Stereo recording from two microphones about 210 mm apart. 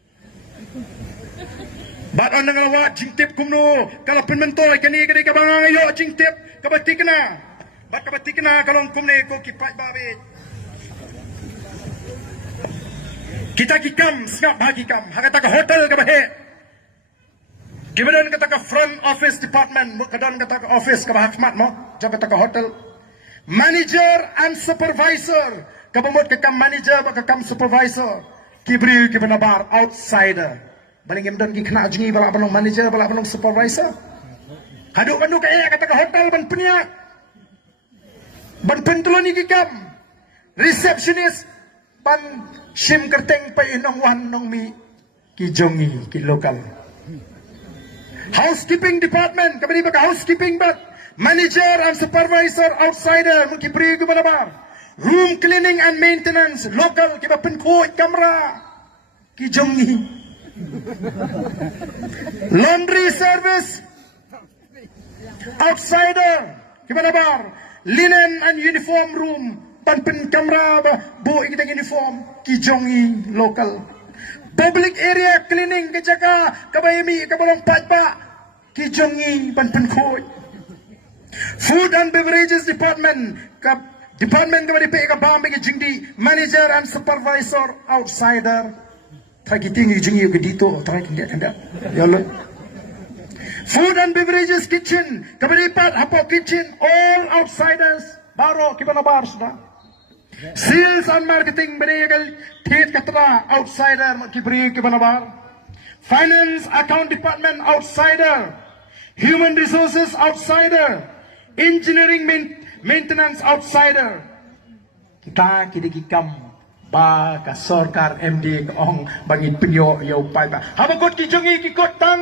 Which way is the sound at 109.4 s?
40° left (ahead or behind).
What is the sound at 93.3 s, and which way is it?
A man's voice, 45° left (ahead or behind).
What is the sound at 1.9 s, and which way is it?
A man's voice, 45° left (ahead or behind).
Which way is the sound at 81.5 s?
45° left (ahead or behind).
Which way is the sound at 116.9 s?
50° left (ahead or behind).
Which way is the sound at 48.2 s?
45° left (ahead or behind).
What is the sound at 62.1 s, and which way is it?
A man's voice, 45° left (ahead or behind).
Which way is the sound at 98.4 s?
55° left (ahead or behind).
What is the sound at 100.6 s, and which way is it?
A man's voice, 50° left (ahead or behind).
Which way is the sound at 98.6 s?
35° left (ahead or behind).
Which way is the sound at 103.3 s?
60° left (ahead or behind).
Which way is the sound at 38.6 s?
45° left (ahead or behind).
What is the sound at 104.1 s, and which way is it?
A man's voice, 35° left (ahead or behind).